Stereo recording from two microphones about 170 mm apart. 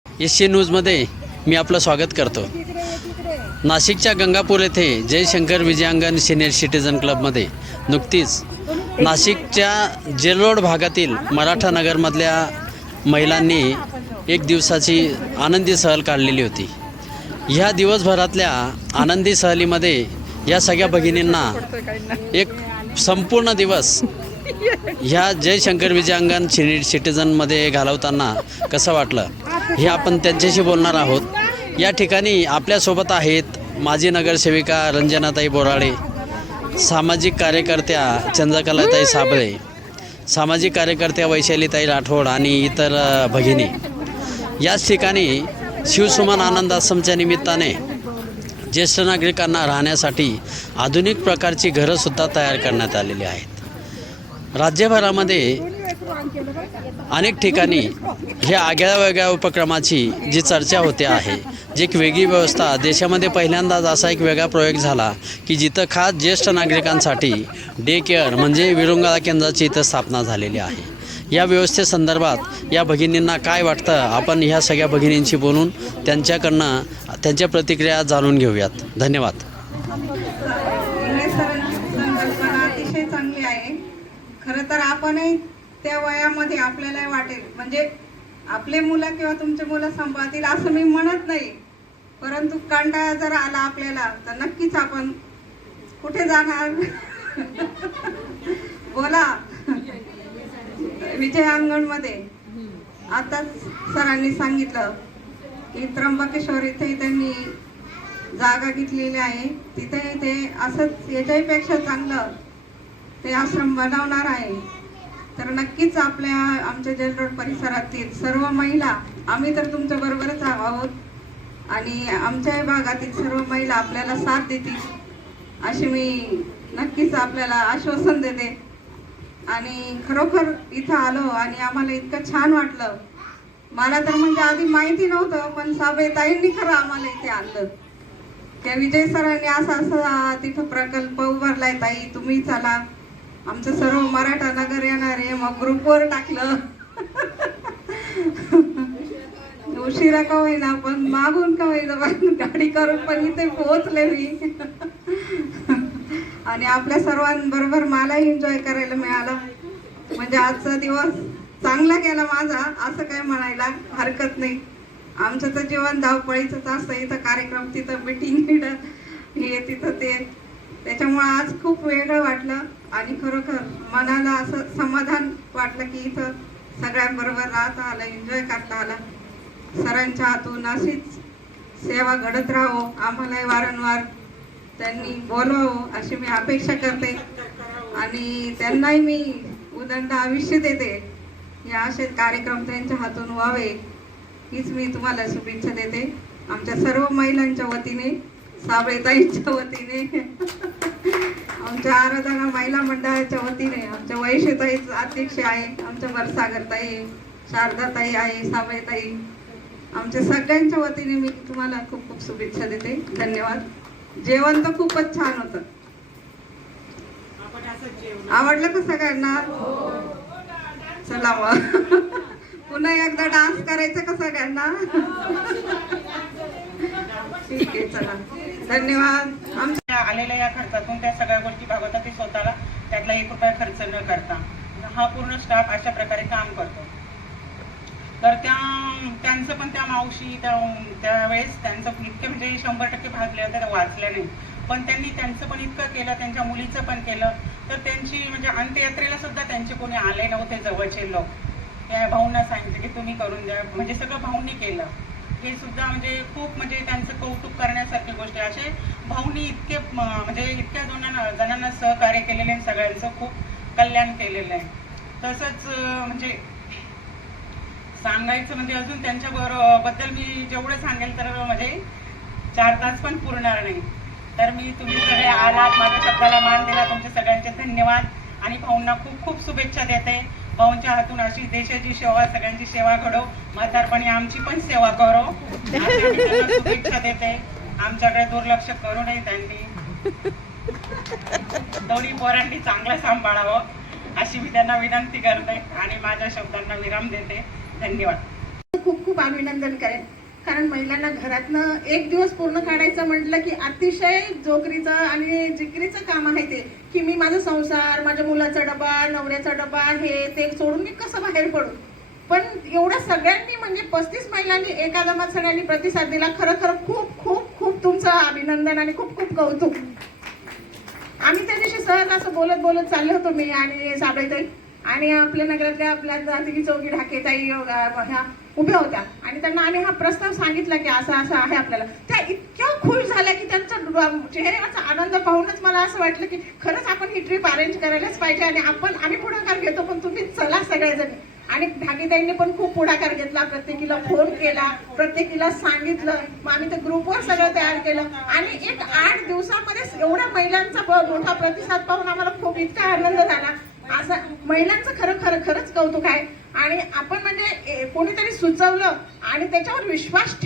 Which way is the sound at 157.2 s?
20° left (ahead or behind).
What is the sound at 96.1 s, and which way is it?
A woman's voice, 15° left (ahead or behind).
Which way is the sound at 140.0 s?
20° left (ahead or behind).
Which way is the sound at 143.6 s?
20° left (ahead or behind).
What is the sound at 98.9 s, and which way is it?
A woman's voice, 20° left (ahead or behind).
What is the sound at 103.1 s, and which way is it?
A woman's voice, 15° left (ahead or behind).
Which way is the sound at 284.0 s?
10° right (ahead or behind).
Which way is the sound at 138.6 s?
20° left (ahead or behind).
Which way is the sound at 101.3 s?
20° left (ahead or behind).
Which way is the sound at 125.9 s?
20° left (ahead or behind).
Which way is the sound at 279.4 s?
10° right (ahead or behind).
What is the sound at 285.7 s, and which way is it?
Speech, 10° left (ahead or behind).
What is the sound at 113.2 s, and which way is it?
A woman's voice, 20° left (ahead or behind).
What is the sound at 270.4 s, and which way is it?
Speech, 10° right (ahead or behind).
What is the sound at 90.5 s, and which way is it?
A woman's voice, 15° left (ahead or behind).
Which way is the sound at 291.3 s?
Centre (ahead or behind).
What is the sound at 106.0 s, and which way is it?
A woman's voice, 15° left (ahead or behind).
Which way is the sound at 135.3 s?
20° left (ahead or behind).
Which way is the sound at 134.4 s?
Centre (ahead or behind).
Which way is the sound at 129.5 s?
20° left (ahead or behind).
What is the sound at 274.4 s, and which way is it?
Speech, 10° right (ahead or behind).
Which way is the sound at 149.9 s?
20° left (ahead or behind).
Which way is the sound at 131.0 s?
20° left (ahead or behind).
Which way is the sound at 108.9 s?
20° left (ahead or behind).